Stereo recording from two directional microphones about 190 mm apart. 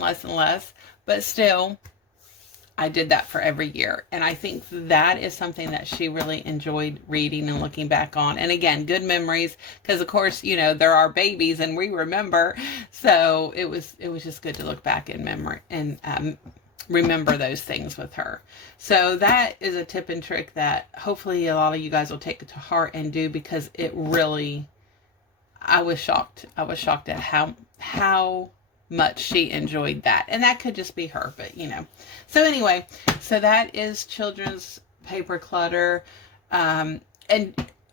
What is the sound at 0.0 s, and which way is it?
Speech, 55° left (ahead or behind).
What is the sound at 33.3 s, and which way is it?
Speech, 50° left (ahead or behind).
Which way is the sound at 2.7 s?
55° left (ahead or behind).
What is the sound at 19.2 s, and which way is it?
Speech, 50° left (ahead or behind).